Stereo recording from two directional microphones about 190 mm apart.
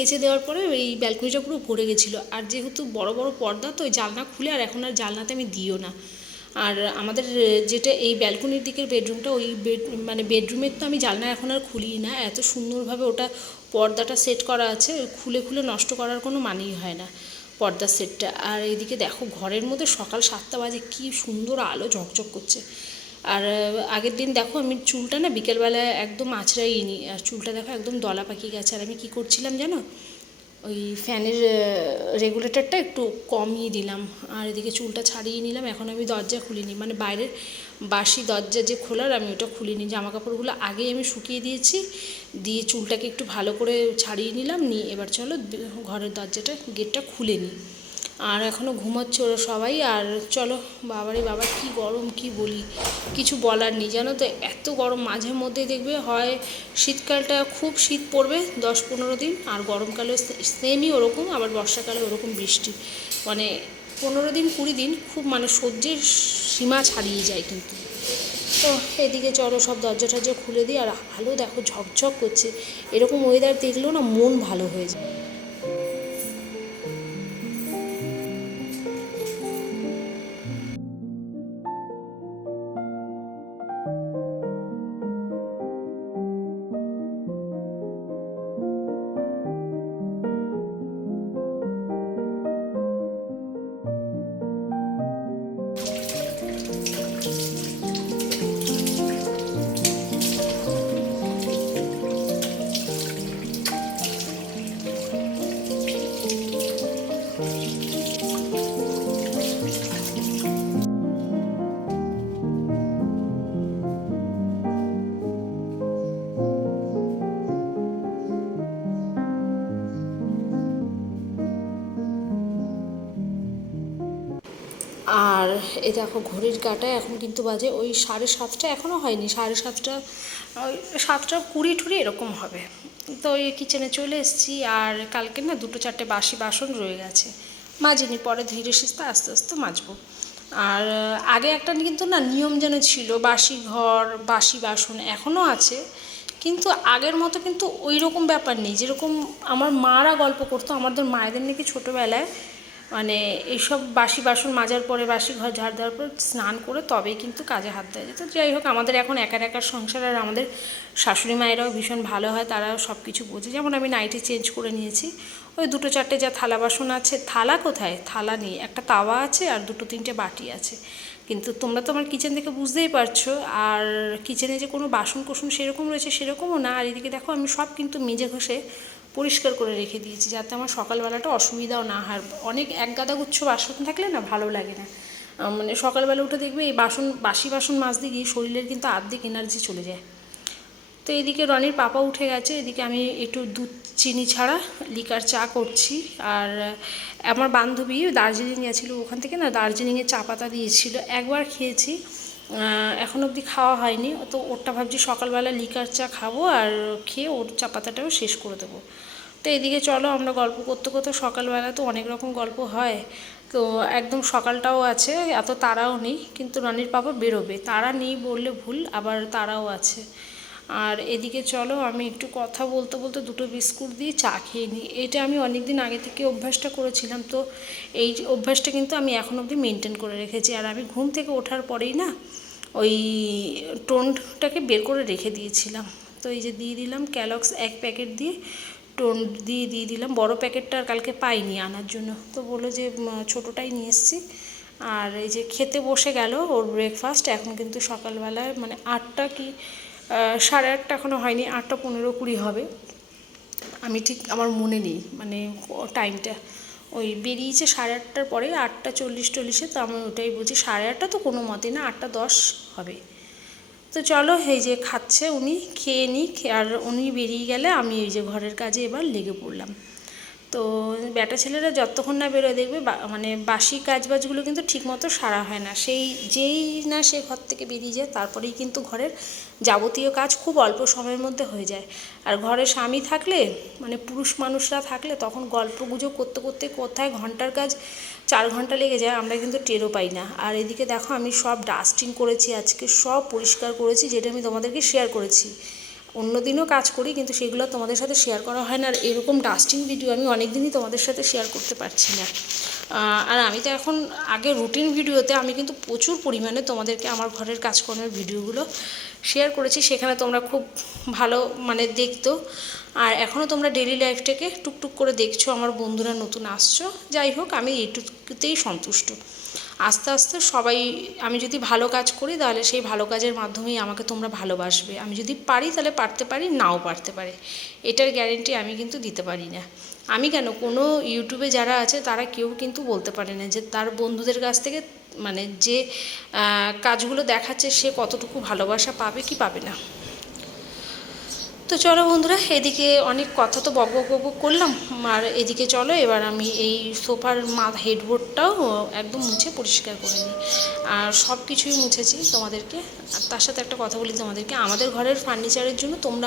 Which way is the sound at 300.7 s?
10° right (ahead or behind).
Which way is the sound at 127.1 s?
Centre (ahead or behind).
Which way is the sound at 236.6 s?
5° right (ahead or behind).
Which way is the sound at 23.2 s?
5° right (ahead or behind).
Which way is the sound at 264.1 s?
5° right (ahead or behind).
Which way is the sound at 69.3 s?
5° left (ahead or behind).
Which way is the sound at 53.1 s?
Centre (ahead or behind).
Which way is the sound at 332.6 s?
5° left (ahead or behind).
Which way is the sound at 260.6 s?
5° right (ahead or behind).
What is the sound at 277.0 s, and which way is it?
A woman's voice, 20° right (ahead or behind).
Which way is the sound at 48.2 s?
Centre (ahead or behind).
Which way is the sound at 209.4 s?
5° right (ahead or behind).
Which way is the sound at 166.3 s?
Centre (ahead or behind).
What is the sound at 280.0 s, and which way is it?
A woman's voice, 5° right (ahead or behind).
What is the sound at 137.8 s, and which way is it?
A woman's voice, 20° right (ahead or behind).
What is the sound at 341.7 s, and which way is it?
A woman's voice, centre (ahead or behind).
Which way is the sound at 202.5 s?
10° right (ahead or behind).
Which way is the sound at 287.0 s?
5° right (ahead or behind).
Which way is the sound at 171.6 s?
10° right (ahead or behind).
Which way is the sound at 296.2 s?
Centre (ahead or behind).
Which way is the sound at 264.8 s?
Centre (ahead or behind).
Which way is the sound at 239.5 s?
5° right (ahead or behind).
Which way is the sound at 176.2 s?
5° right (ahead or behind).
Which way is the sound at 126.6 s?
25° right (ahead or behind).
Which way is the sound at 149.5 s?
20° right (ahead or behind).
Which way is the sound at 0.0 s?
10° right (ahead or behind).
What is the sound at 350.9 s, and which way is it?
A woman's voice, centre (ahead or behind).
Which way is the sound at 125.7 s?
Centre (ahead or behind).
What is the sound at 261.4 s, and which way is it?
Speech, 10° right (ahead or behind).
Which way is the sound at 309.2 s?
Centre (ahead or behind).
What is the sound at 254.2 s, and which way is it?
A woman's voice, 10° right (ahead or behind).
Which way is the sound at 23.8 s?
Centre (ahead or behind).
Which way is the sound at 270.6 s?
Centre (ahead or behind).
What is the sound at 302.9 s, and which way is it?
A woman's voice, centre (ahead or behind).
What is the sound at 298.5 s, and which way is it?
A woman's voice, centre (ahead or behind).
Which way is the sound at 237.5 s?
5° right (ahead or behind).